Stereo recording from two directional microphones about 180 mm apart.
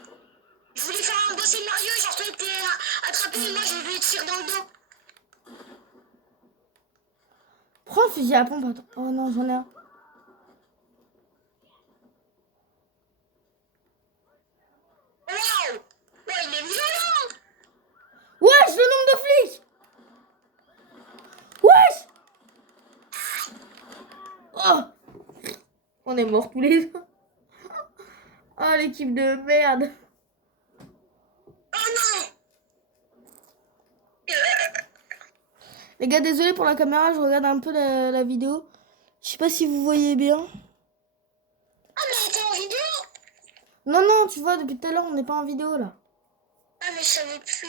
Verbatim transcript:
Je voulais faire un beau scénario, j'ai surtout été attrapé, et moi j'ai vu tirer dans le dos. Prends un fusil à pompe, attends. Oh non, j'en ai un. Waouh! Ouais, il est violent! Wesh, le nombre de flics! Wesh! Oh! On est morts tous les deux. Oh, l'équipe de merde. Oh non! Les gars, désolé pour la caméra, je regarde un peu la, la vidéo. Je sais pas si vous voyez bien. Ah, mais t'es en vidéo? Non, non, tu vois, depuis tout à l'heure, on n'est pas en vidéo, là. Ah, mais je savais plus.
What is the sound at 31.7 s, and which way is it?
Babbling, 60° right (ahead or behind).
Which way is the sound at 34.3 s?
60° right (ahead or behind).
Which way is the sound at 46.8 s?
60° right (ahead or behind).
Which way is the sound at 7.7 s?
55° right (ahead or behind).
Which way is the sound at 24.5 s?
55° right (ahead or behind).